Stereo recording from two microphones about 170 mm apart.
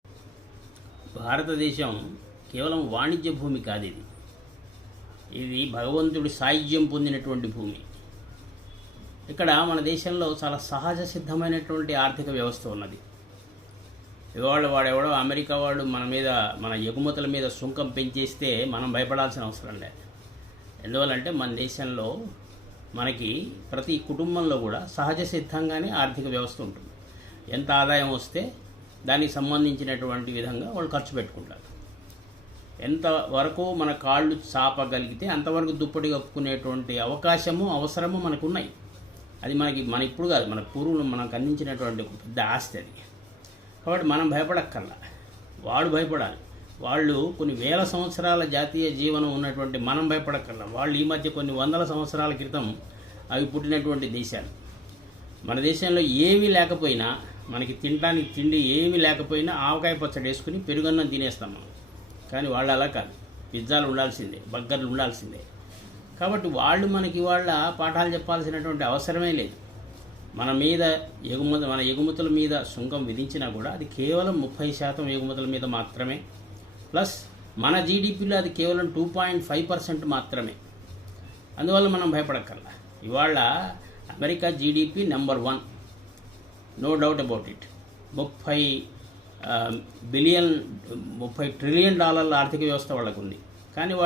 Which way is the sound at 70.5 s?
15° right (ahead or behind).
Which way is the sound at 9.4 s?
15° right (ahead or behind).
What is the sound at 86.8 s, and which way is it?
A man's voice, 15° right (ahead or behind).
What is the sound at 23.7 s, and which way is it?
Speech, 15° right (ahead or behind).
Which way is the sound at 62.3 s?
15° right (ahead or behind).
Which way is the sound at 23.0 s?
15° right (ahead or behind).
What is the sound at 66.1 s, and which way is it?
A man's voice, 15° right (ahead or behind).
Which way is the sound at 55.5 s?
15° right (ahead or behind).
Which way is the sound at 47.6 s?
15° right (ahead or behind).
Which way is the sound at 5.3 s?
15° right (ahead or behind).